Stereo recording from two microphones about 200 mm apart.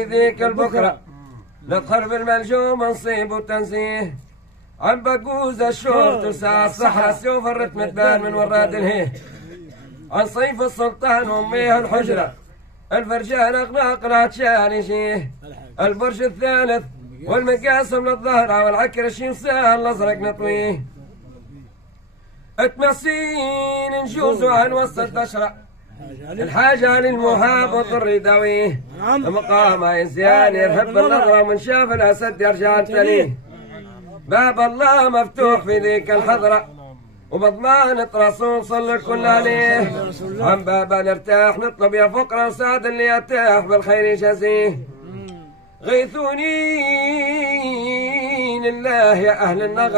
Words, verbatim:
ذيك البكرة لقرب الملجوم نصيب والتنزيه عم بجوز الشهر تسعى الصحراء السيوف الرتم تبان من وراد الهيه عن صيف السلطان واميه الحجرة الفرجان اغناق العطشان يجيه البرج الثالث والمقاسم للظهر والعكر الشمسان الازرق نطويه اتمسين نجوز عن وسط تشرع الحاجة للمحافظ الرداويه مقام عزيان يرهب النظرة من شاف الأسد يرجع تليه باب الله مفتوح في ذيك الحضرة وبضمانة رسول صلى الكل عليه عن بابا نرتاح نطلب يا فقرا وسعد اللي يرتاح بالخير يجازيه غيثوني لله يا أهل النغر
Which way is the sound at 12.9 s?
60° left (ahead or behind).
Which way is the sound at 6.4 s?
60° left (ahead or behind).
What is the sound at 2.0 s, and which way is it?
A man's voice, 60° left (ahead or behind).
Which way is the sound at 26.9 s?
55° left (ahead or behind).